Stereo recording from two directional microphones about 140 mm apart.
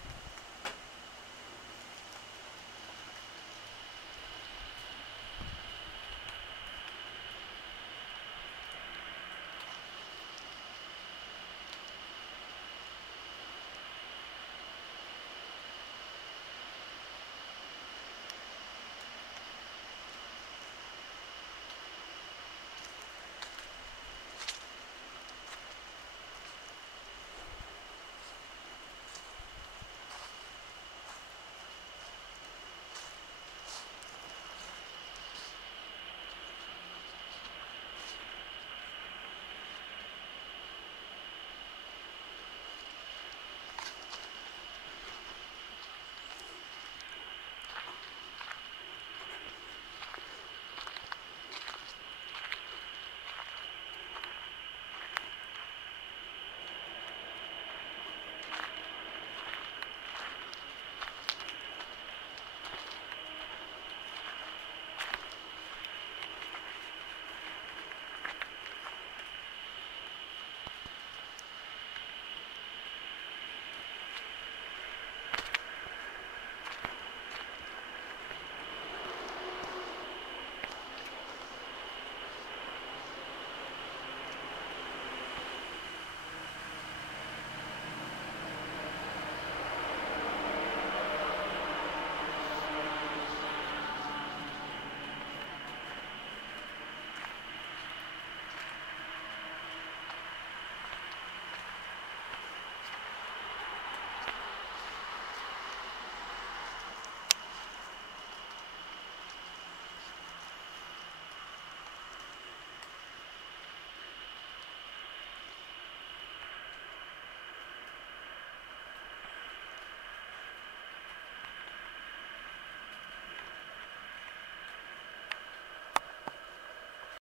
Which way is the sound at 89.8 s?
45° left (ahead or behind).